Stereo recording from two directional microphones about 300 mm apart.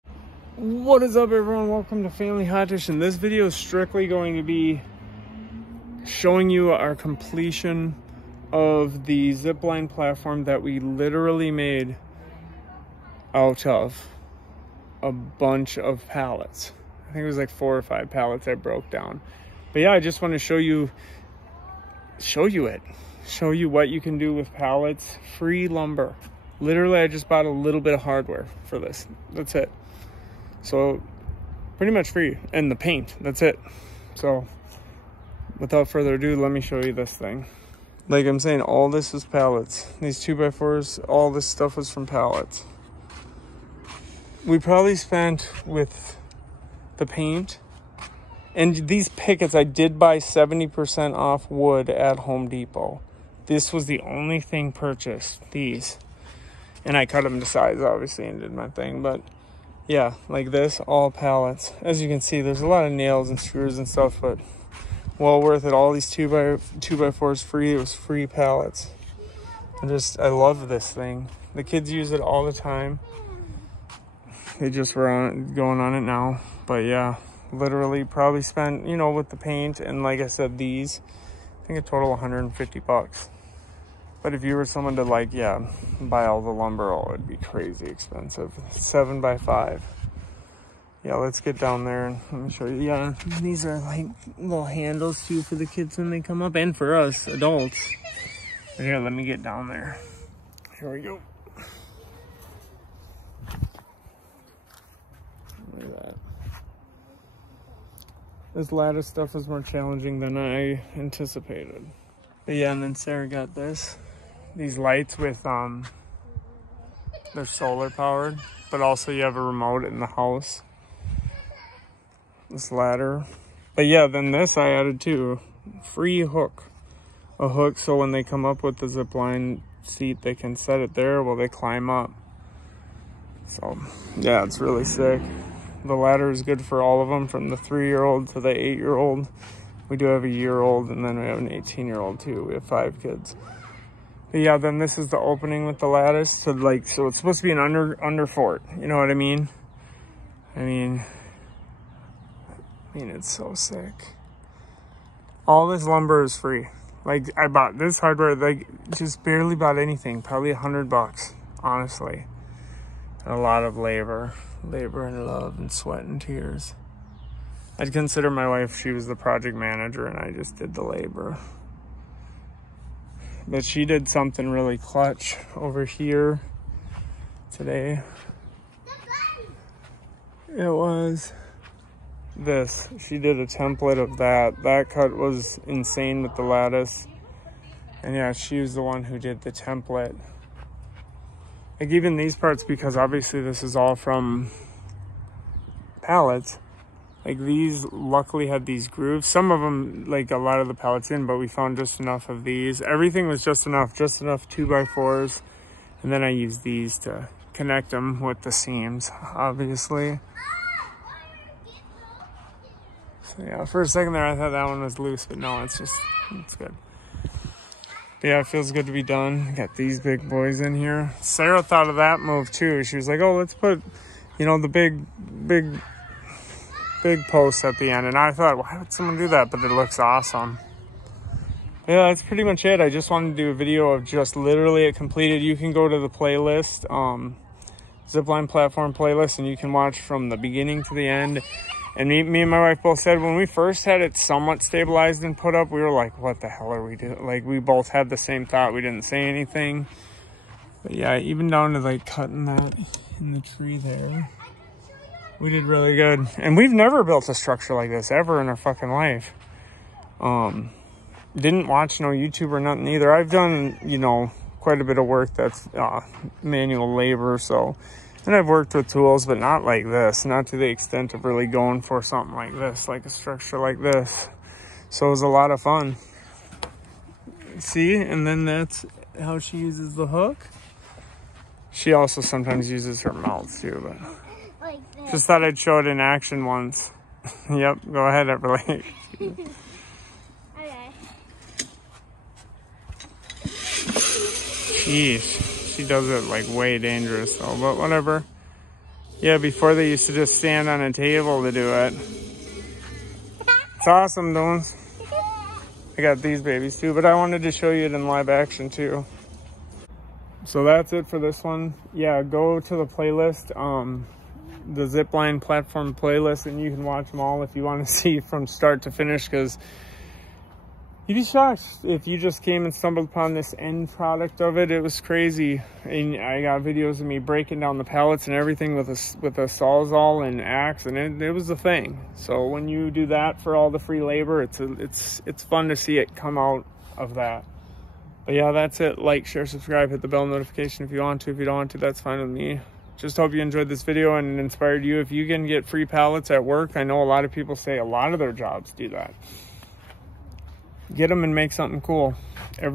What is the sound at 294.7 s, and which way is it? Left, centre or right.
Speech, centre.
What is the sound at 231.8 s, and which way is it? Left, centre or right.
Speech, centre.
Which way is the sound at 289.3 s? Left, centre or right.
Centre.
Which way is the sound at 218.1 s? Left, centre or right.
Centre.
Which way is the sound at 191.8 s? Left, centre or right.
Centre.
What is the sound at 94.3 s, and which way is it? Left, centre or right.
Speech, centre.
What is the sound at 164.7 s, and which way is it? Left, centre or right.
Speech, centre.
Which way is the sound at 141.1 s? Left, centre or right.
Centre.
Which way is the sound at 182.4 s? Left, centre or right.
Centre.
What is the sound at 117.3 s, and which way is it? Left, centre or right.
Speech, centre.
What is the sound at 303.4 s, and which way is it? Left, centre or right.
Music, right.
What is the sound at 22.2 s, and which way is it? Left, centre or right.
Speech, centre.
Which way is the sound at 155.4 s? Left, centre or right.
Centre.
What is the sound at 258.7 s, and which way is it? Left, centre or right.
Speech, centre.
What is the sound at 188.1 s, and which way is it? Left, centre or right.
Speech, centre.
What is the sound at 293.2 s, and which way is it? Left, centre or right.
Mechanisms, centre.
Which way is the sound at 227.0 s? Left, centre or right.
Centre.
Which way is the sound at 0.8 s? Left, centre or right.
Centre.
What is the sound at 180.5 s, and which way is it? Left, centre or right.
Speech, centre.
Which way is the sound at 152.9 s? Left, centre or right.
Centre.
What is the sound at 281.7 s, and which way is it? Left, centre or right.
Speech, centre.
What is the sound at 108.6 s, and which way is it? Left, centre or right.
Speech, centre.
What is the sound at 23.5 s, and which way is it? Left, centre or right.
Speech, centre.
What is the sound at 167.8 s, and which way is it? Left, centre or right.
Speech, centre.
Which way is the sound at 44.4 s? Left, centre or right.
Centre.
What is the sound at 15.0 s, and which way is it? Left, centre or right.
Speech, centre.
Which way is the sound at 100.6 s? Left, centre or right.
Centre.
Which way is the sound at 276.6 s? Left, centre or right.
Centre.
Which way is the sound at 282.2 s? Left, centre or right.
Centre.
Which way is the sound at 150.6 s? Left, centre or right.
Centre.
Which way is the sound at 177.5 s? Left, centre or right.
Centre.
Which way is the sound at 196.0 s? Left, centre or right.
Centre.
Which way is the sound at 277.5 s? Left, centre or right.
Centre.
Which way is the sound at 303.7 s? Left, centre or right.
Centre.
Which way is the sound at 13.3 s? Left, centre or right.
Centre.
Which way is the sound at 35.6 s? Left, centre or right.
Centre.